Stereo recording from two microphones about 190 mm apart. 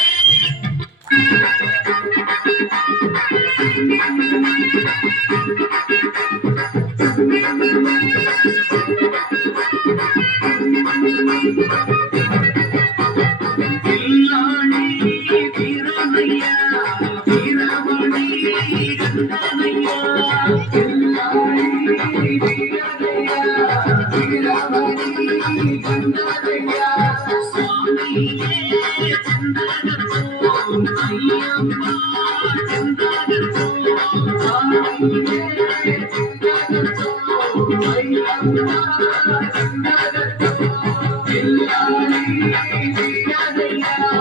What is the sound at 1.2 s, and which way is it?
Music, 45° left (ahead or behind).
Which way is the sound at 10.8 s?
20° left (ahead or behind).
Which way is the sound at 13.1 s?
25° left (ahead or behind).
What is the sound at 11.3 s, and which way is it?
Music, 45° left (ahead or behind).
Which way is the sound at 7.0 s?
20° left (ahead or behind).